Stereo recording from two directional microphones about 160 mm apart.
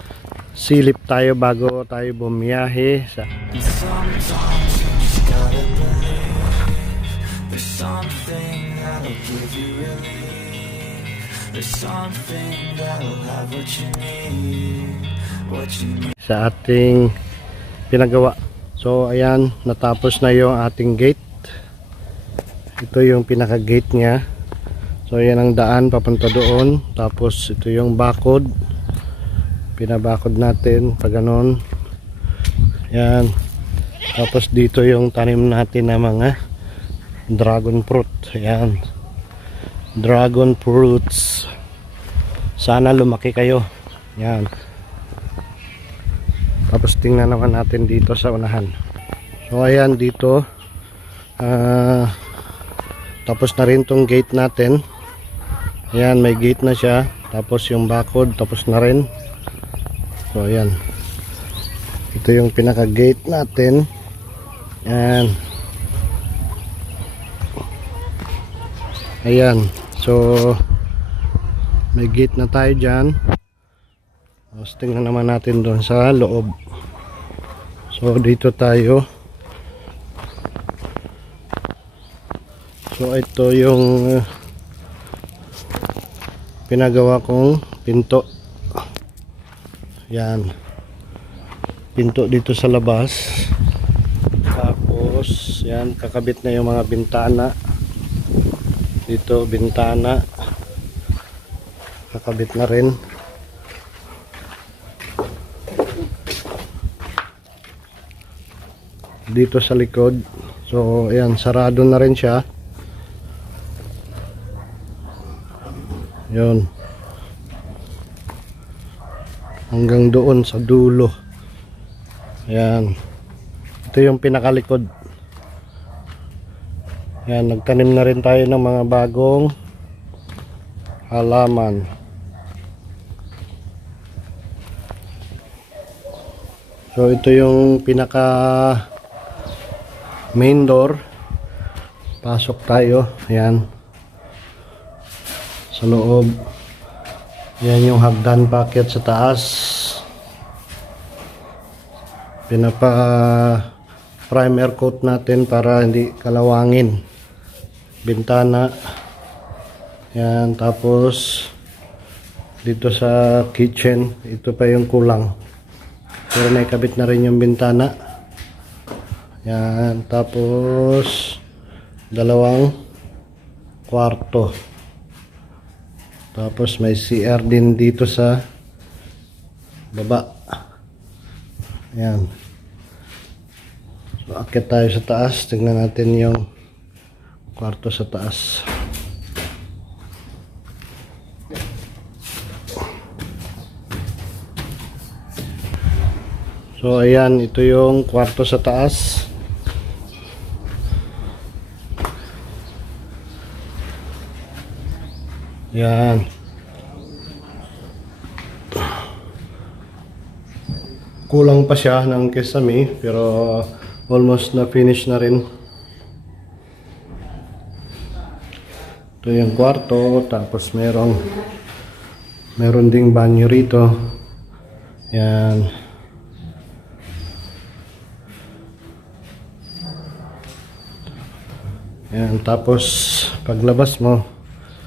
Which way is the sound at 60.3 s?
5° left (ahead or behind).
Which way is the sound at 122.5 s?
Centre (ahead or behind).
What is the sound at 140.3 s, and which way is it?
Speech, 10° left (ahead or behind).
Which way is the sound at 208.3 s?
10° left (ahead or behind).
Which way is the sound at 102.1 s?
15° left (ahead or behind).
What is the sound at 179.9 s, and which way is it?
Speech, 5° left (ahead or behind).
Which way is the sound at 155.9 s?
15° left (ahead or behind).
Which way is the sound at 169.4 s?
Centre (ahead or behind).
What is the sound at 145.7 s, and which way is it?
Speech, centre (ahead or behind).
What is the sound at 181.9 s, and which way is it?
Speech, 15° left (ahead or behind).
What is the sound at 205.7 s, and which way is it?
Speech, centre (ahead or behind).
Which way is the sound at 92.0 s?
Centre (ahead or behind).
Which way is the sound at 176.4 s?
5° left (ahead or behind).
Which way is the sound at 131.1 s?
5° left (ahead or behind).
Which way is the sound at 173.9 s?
Centre (ahead or behind).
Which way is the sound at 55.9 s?
Centre (ahead or behind).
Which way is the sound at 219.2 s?
Centre (ahead or behind).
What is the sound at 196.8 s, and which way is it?
Speech, centre (ahead or behind).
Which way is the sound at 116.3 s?
5° right (ahead or behind).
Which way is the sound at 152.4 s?
Centre (ahead or behind).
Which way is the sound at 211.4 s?
5° left (ahead or behind).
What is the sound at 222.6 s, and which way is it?
Speech, 20° left (ahead or behind).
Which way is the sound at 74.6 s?
5° left (ahead or behind).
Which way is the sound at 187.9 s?
5° left (ahead or behind).